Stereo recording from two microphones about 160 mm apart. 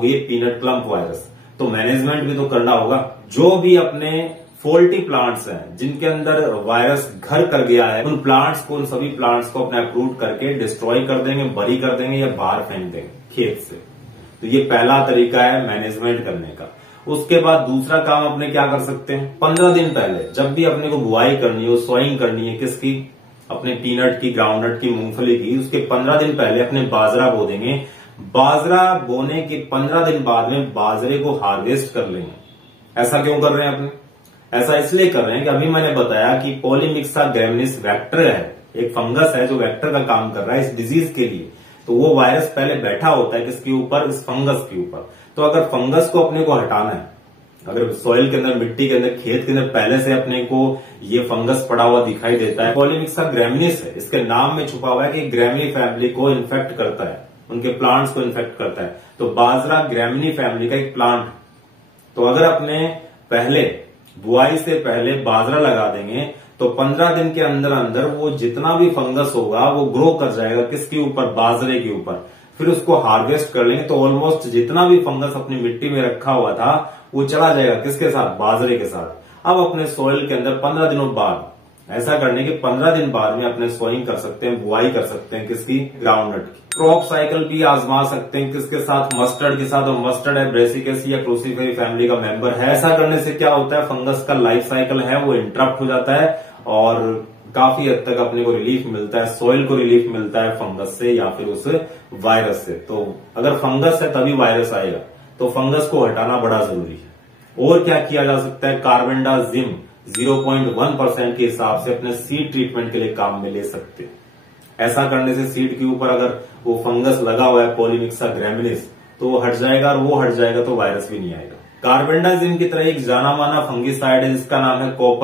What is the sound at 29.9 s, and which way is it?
A man's voice, 20° left (ahead or behind).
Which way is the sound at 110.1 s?
Centre (ahead or behind).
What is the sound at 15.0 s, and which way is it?
Speech, 20° left (ahead or behind).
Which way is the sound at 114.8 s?
15° left (ahead or behind).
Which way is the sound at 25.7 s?
20° left (ahead or behind).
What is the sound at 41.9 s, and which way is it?
A man's voice, 20° left (ahead or behind).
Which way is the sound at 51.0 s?
15° left (ahead or behind).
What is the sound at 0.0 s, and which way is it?
Speech, 20° left (ahead or behind).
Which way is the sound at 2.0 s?
20° left (ahead or behind).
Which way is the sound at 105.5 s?
15° left (ahead or behind).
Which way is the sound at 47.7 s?
20° left (ahead or behind).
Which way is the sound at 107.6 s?
15° left (ahead or behind).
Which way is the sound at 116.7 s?
20° left (ahead or behind).